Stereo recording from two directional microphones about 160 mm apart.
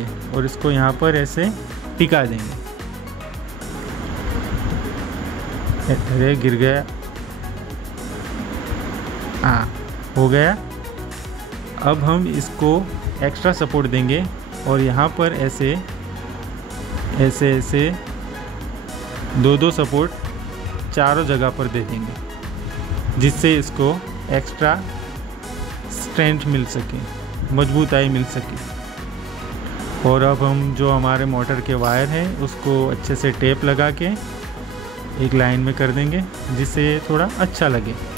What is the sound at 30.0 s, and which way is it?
Speech, 40° right (ahead or behind).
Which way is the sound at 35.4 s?
25° right (ahead or behind).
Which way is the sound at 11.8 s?
30° right (ahead or behind).